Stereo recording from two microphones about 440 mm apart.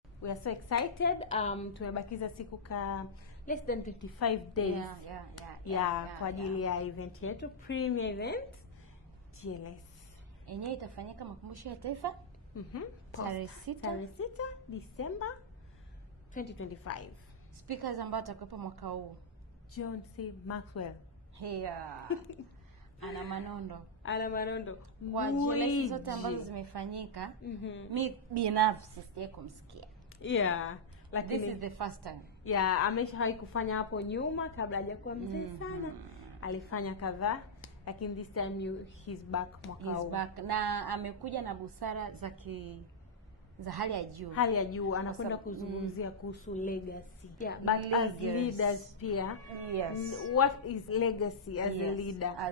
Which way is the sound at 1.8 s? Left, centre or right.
Left.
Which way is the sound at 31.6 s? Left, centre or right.
Right.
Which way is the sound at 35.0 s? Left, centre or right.
Left.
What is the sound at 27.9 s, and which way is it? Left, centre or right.
A woman's voice, right.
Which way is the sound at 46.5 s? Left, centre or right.
Centre.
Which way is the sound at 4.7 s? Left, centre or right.
Right.